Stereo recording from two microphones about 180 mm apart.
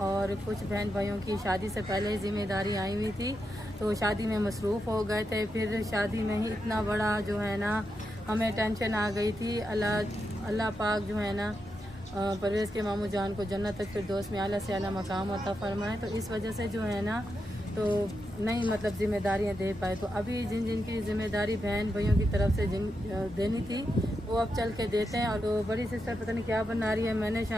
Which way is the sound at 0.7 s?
20° right (ahead or behind).